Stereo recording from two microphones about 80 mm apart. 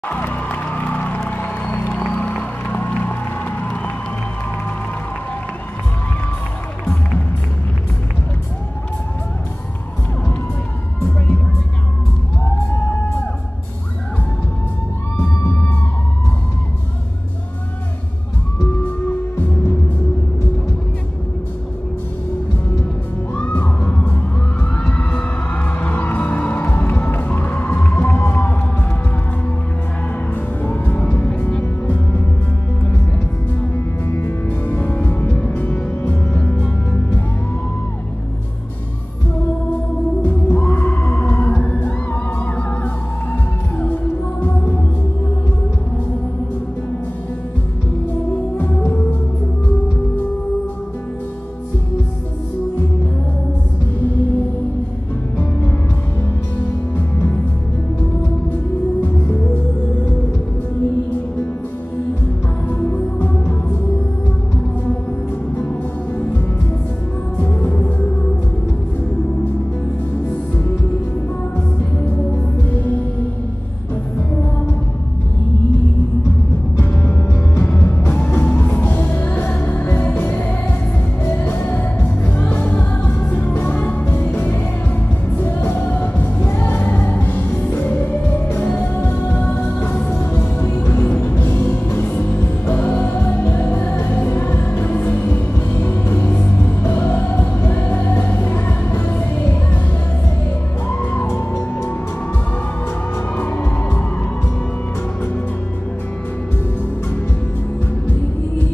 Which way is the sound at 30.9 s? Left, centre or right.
Centre.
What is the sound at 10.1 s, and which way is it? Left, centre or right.
Music, left.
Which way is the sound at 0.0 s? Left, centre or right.
Centre.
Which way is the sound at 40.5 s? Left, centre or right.
Left.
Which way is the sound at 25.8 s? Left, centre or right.
Left.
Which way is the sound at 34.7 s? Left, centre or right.
Left.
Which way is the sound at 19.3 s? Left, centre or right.
Left.